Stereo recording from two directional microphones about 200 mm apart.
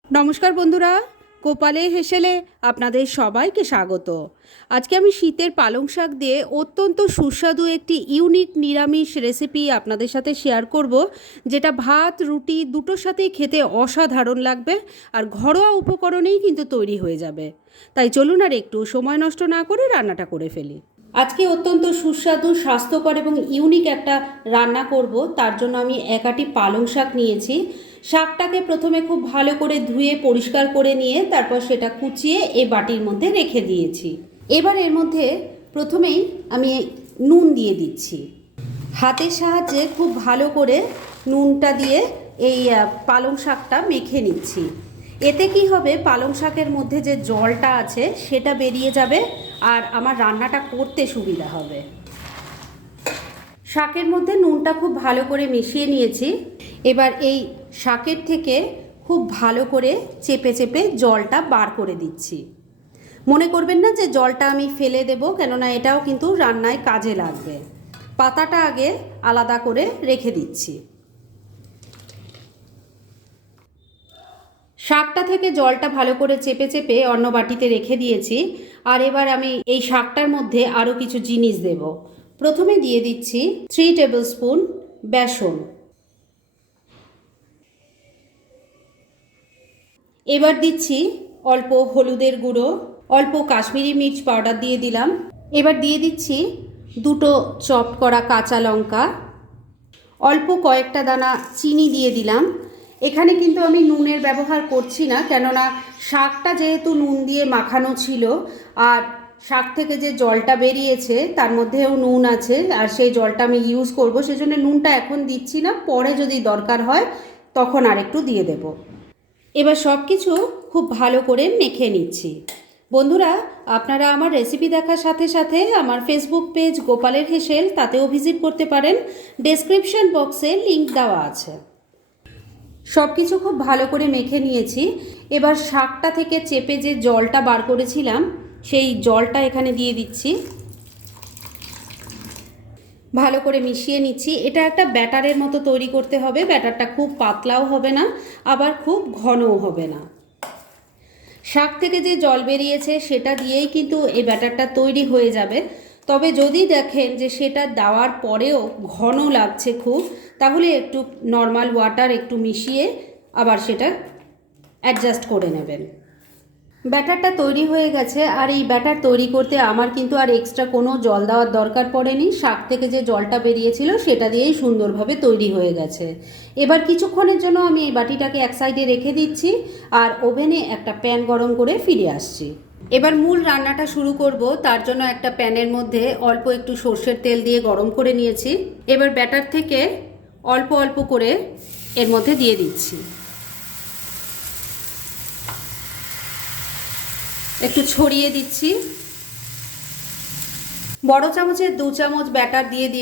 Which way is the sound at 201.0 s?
35° left (ahead or behind).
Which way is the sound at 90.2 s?
25° right (ahead or behind).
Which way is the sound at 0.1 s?
30° right (ahead or behind).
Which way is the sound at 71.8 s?
20° right (ahead or behind).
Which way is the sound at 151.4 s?
45° right (ahead or behind).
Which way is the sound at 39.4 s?
40° right (ahead or behind).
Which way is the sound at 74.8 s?
25° right (ahead or behind).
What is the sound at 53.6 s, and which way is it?
A woman's voice, 10° right (ahead or behind).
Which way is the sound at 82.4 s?
35° right (ahead or behind).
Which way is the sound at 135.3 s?
15° right (ahead or behind).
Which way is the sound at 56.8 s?
40° right (ahead or behind).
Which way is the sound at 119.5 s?
30° right (ahead or behind).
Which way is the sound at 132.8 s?
20° right (ahead or behind).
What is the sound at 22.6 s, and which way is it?
A woman's voice, 25° right (ahead or behind).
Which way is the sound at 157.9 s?
45° right (ahead or behind).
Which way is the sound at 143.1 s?
45° right (ahead or behind).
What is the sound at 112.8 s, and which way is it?
A woman's voice, 15° right (ahead or behind).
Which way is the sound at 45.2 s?
40° right (ahead or behind).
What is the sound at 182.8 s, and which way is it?
A woman's voice, 30° left (ahead or behind).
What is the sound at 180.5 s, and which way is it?
A woman's voice, 20° right (ahead or behind).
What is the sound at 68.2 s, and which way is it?
A woman's voice, 45° right (ahead or behind).